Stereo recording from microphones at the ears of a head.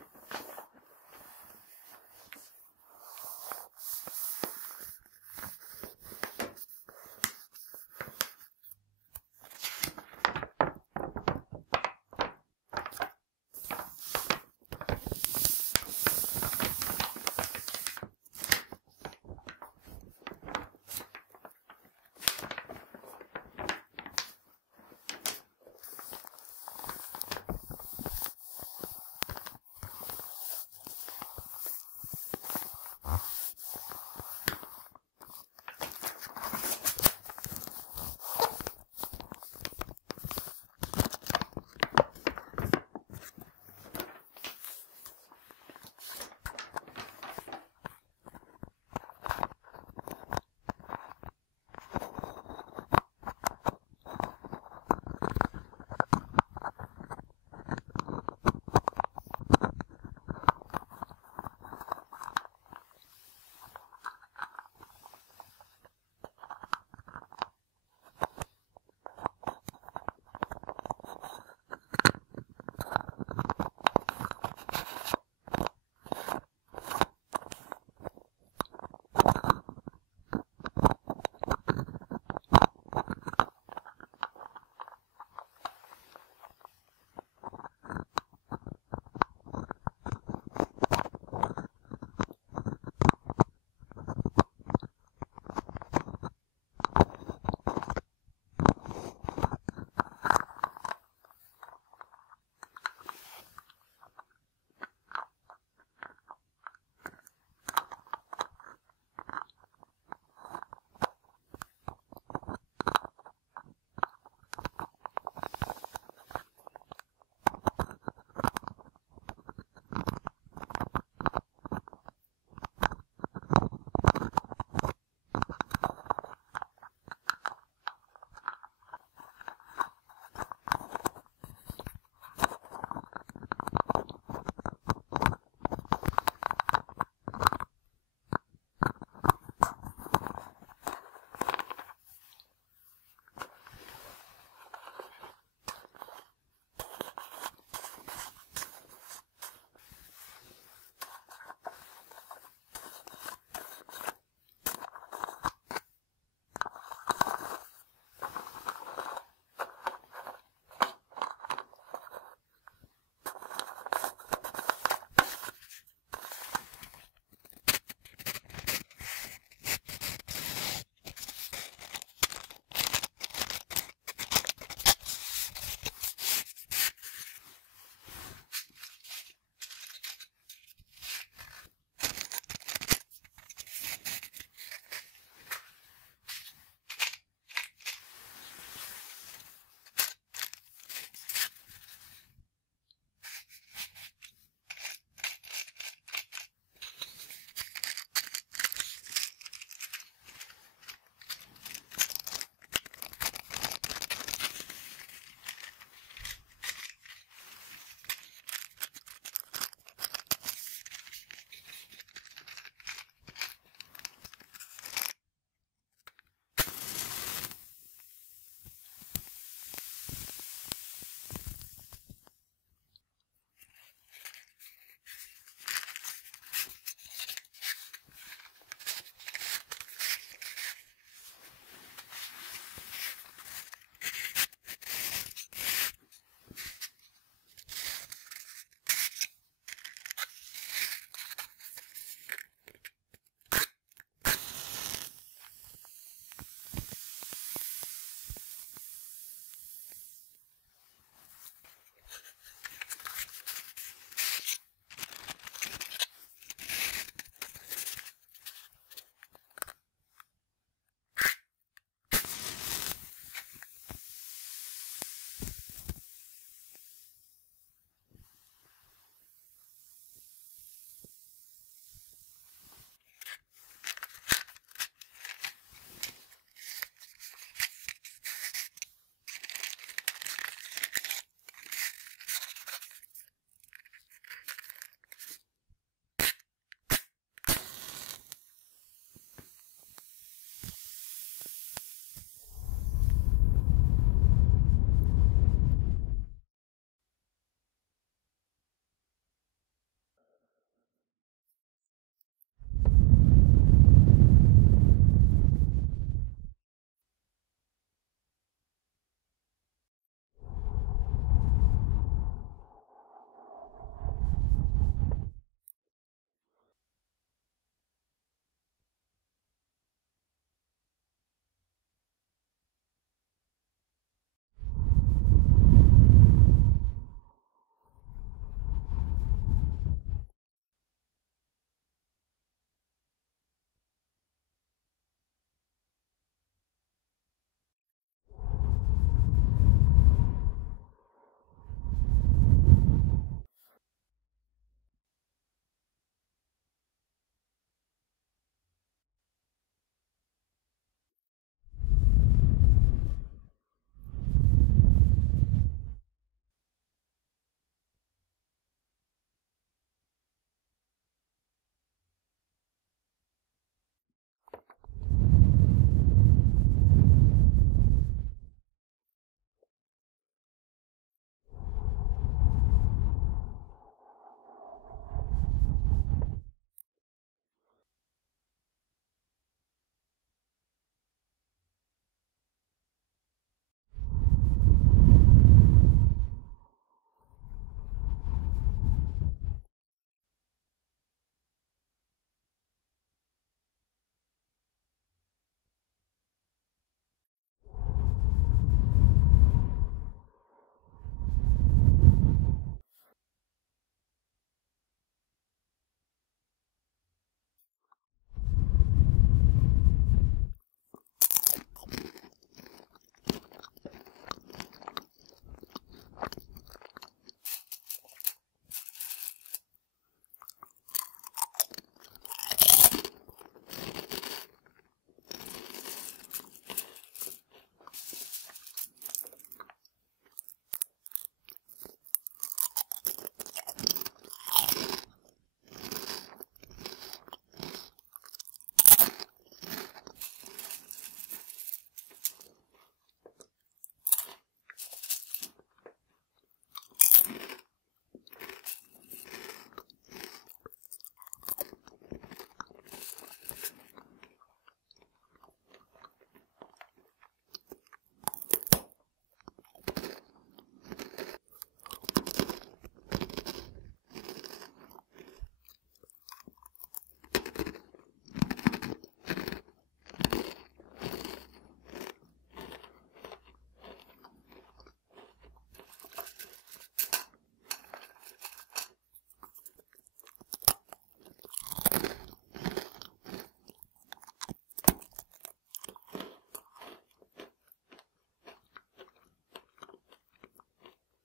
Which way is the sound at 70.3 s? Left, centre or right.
Right.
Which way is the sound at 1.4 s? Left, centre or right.
Right.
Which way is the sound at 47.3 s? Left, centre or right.
Left.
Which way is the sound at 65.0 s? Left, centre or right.
Right.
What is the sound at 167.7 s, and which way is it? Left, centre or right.
Scissors, left.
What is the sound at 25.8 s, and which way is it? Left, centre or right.
Walk, left.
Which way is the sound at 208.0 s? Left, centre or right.
Right.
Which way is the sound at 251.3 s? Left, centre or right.
Left.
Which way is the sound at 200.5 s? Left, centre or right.
Left.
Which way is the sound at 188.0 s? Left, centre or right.
Left.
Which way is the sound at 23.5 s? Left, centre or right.
Left.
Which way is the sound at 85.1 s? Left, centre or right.
Left.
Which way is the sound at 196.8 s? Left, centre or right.
Right.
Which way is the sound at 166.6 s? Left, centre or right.
Left.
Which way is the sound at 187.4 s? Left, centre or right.
Centre.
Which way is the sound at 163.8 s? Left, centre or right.
Right.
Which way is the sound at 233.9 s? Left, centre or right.
Left.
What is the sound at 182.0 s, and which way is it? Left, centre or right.
Scissors, right.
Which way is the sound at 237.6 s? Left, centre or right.
Right.